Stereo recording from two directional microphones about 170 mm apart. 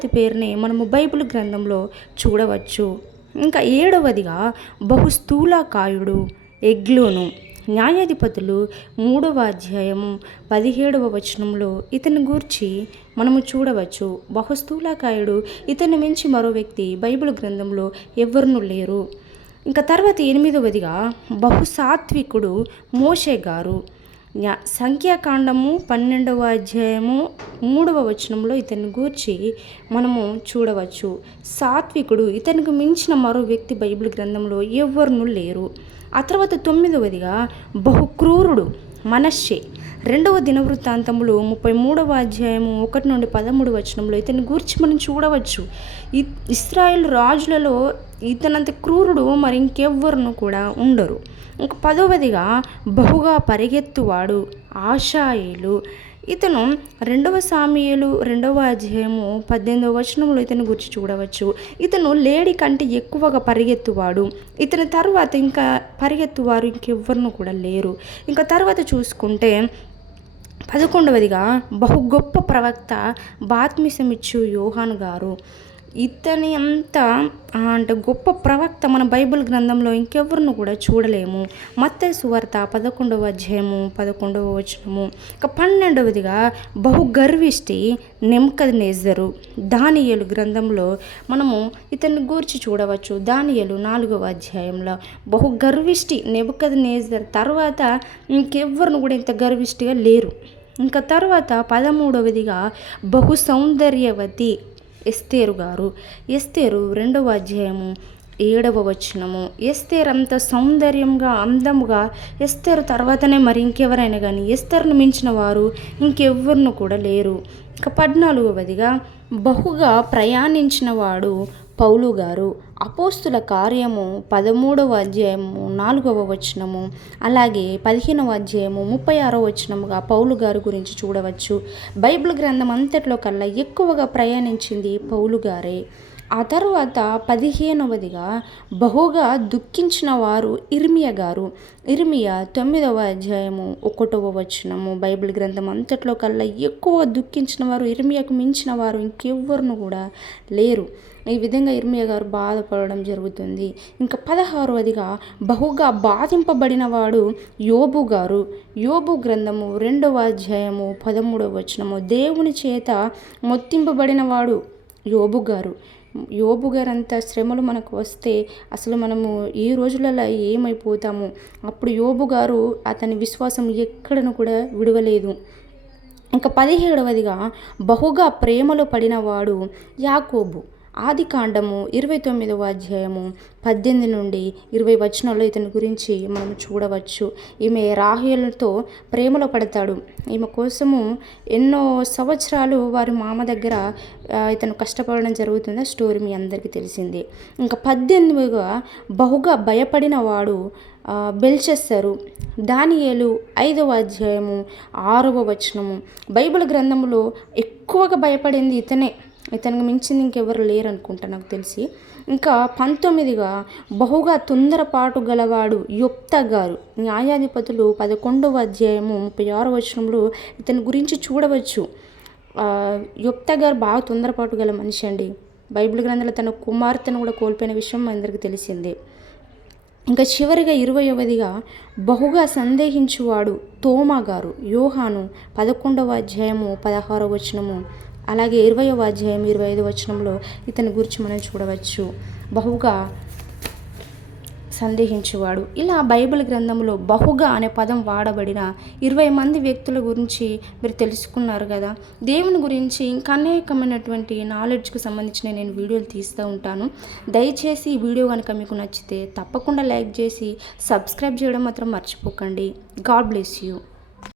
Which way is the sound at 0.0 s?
35° right (ahead or behind).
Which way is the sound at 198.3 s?
25° right (ahead or behind).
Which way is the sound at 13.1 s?
30° right (ahead or behind).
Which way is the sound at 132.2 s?
30° right (ahead or behind).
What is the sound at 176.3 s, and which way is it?
Speech, 30° right (ahead or behind).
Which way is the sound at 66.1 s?
40° right (ahead or behind).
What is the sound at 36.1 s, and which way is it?
A woman's voice, 35° right (ahead or behind).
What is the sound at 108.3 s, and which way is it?
A woman's voice, 45° right (ahead or behind).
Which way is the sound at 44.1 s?
35° right (ahead or behind).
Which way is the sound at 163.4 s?
15° right (ahead or behind).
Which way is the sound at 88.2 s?
45° right (ahead or behind).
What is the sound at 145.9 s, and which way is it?
A woman's voice, 35° right (ahead or behind).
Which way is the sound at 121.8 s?
30° right (ahead or behind).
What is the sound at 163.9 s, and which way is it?
A woman's voice, 25° right (ahead or behind).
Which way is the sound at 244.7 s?
30° right (ahead or behind).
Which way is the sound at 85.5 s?
45° right (ahead or behind).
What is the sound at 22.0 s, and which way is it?
A woman's voice, 50° right (ahead or behind).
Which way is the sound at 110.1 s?
45° right (ahead or behind).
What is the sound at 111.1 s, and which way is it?
A woman's voice, 35° right (ahead or behind).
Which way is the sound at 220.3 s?
30° right (ahead or behind).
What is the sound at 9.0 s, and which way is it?
A woman's voice, 30° right (ahead or behind).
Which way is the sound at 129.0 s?
35° right (ahead or behind).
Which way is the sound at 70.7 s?
50° right (ahead or behind).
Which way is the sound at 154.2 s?
30° right (ahead or behind).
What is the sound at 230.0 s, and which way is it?
A woman's voice, 30° right (ahead or behind).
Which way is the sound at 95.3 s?
45° right (ahead or behind).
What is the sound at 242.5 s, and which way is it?
A woman's voice, 30° right (ahead or behind).